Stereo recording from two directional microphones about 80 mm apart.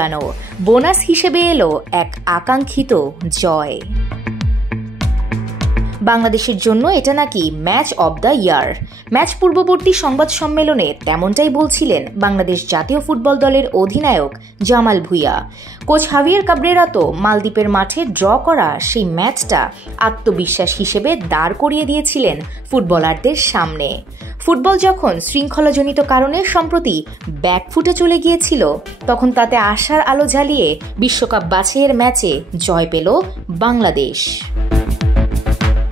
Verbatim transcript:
Bonus হিসেবে এলো এক আকাঙ্ক্ষিত জয়। বাংলাদেশের জন্য এটা নাকি match of the year. Match পূর্ববর্তী সংবাদ সম্মেলনে তেমনটাই বলছিলেন বাংলাদেশ জাতীয় ফুটবল দলের অধিনায়ক Jamal Bhuiyan. Coach Javier Cabrera তো মালদ্বীপের মাঠে ড্র করা সেই ম্যাচটা আত্মবিশ্বাস হিসেবে দাঁড় করিয়ে দিয়েছিলেন ফুটবলারদের সামনে। ফুটবল যখন শৃঙ্খলাজনিত কারণে সম্প্রতি ব্যাকফুটে চলে গিয়েছিল, তখন তাতে আশার আলো জ্বালিয়ে বিশ্বকাপ বাছাইয়ের ম্যাচে জয় পেল বাংলাদেশ।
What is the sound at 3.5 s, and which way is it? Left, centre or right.
A woman's voice, right.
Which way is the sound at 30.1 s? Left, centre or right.
Centre.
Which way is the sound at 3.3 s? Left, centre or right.
Right.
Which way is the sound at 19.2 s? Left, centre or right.
Right.